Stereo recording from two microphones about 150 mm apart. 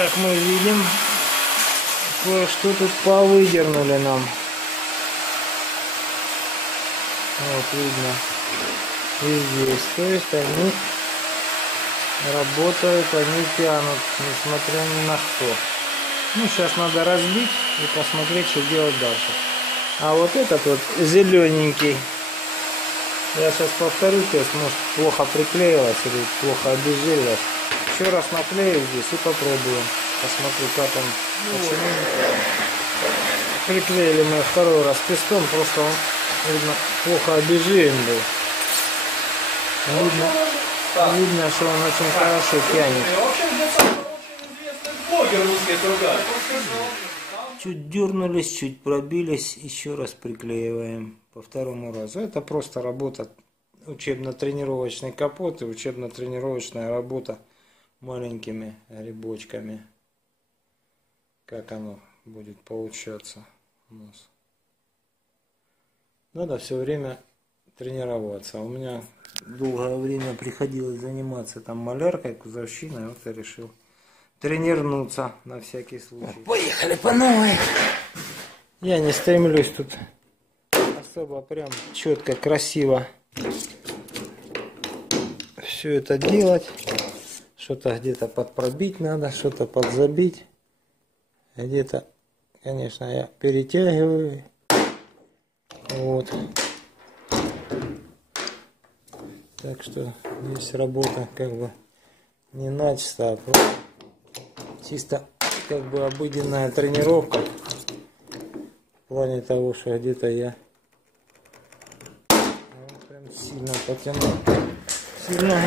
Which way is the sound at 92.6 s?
25° right (ahead or behind).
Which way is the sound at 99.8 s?
35° right (ahead or behind).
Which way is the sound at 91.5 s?
25° right (ahead or behind).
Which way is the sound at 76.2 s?
20° left (ahead or behind).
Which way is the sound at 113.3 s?
15° right (ahead or behind).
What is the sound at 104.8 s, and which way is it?
Speech, 20° right (ahead or behind).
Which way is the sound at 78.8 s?
Centre (ahead or behind).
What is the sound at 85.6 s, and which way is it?
Speech, 5° right (ahead or behind).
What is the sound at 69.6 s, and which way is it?
Speech, 10° right (ahead or behind).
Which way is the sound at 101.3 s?
15° right (ahead or behind).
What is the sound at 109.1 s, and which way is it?
Speech, centre (ahead or behind).